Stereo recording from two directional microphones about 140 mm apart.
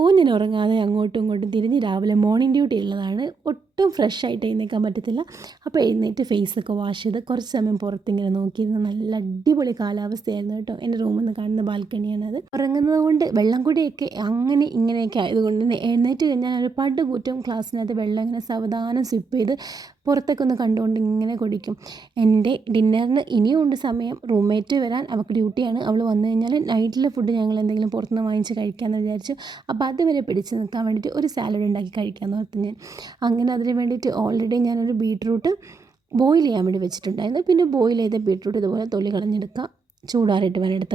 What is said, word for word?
ഊന്നിനുറങ്ങാതെ അങ്ങോട്ടും ഇങ്ങോട്ടും തിരിഞ്ഞ് രാവിലെ മോർണിംഗ് ഡ്യൂട്ടി ഉള്ളതാണ്. ഒട്ടും ഫ്രഷ് ആയിട്ട് എഴുന്നേൽക്കാൻ പറ്റത്തില്ല. അപ്പോൾ എഴുന്നേറ്റ് ഫേസൊക്കെ വാഷ് ചെയ്ത് കുറച്ച് സമയം പുറത്തിങ്ങനെ നോക്കിയിരുന്ന നല്ല അടിപൊളി കാലാവസ്ഥയായിരുന്നു കേട്ടോ. എൻ്റെ റൂമിൽ നിന്ന് കാണുന്ന ബാൽക്കണിയാണത്. ഉറങ്ങുന്നത് കൊണ്ട് വെള്ളം കൂടിയൊക്കെ അങ്ങനെ ഇങ്ങനെയൊക്കെ ആയതുകൊണ്ട് എഴുന്നേറ്റ് കഴിഞ്ഞാൽ ഒരു പണ്ട് കൂറ്റം ക്ലാസ്സിനകത്ത് വെള്ളം ഇങ്ങനെ സാവധാനം സ്വിപ്പ് ചെയ്ത് പുറത്തൊക്കെ ഒന്ന് കണ്ടുകൊണ്ട് ഇങ്ങനെ കുടിക്കും. എൻ്റെ ഡിന്നറിന് ഇനിയും ഉണ്ട് സമയം. റൂംമേറ്റ് വരാൻ അവൾക്ക് ഡ്യൂട്ടിയാണ്. അവൾ വന്നു കഴിഞ്ഞാൽ നൈറ്റിലെ ഫുഡ് ഞങ്ങൾ എന്തെങ്കിലും പുറത്തുനിന്ന് വാങ്ങിച്ച് കഴിക്കാമെന്ന് വിചാരിച്ചു. അപ്പോൾ അതുവരെ പിടിച്ച് നിൽക്കാൻ വേണ്ടിയിട്ട് ഒരു സാലഡ് ഉണ്ടാക്കി കഴിക്കാമെന്ന് ഓർത്ത് ഞാൻ അങ്ങനെ അതിന് വേണ്ടിയിട്ട് ഓൾറെഡി ഞാനൊരു ബീട്രൂട്ട് ബോയിൽ ചെയ്യാൻ വേണ്ടി വെച്ചിട്ടുണ്ടായിരുന്നു. പിന്നെ ബോയിൽ ചെയ്ത ബീട്രൂട്ട് ഇതുപോലെ തൊലി കളഞ്ഞെടുക്കുക, ചൂടാറിയിട്ട് വേണം എടുത്ത്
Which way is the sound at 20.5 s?
30° right (ahead or behind).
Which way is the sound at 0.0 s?
35° right (ahead or behind).